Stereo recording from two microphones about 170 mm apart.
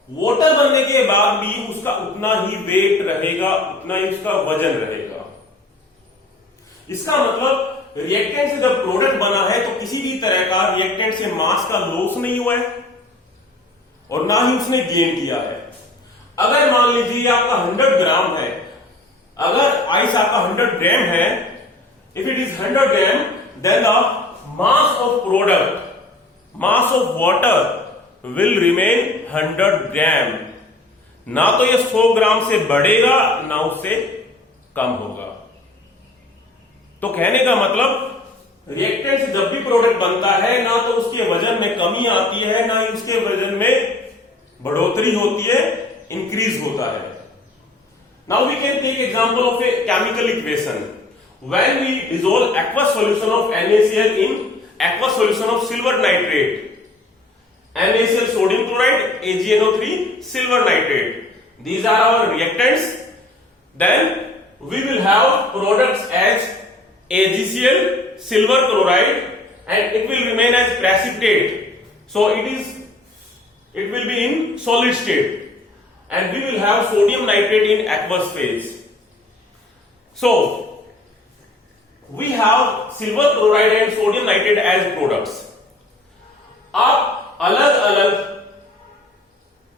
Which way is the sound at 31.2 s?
10° left (ahead or behind).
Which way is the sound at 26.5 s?
10° left (ahead or behind).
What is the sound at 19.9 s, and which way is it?
A man's voice, 20° left (ahead or behind).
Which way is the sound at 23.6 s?
20° left (ahead or behind).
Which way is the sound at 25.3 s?
10° left (ahead or behind).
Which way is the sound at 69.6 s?
10° right (ahead or behind).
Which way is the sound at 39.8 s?
25° left (ahead or behind).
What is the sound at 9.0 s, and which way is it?
Speech, 20° left (ahead or behind).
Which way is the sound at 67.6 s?
5° right (ahead or behind).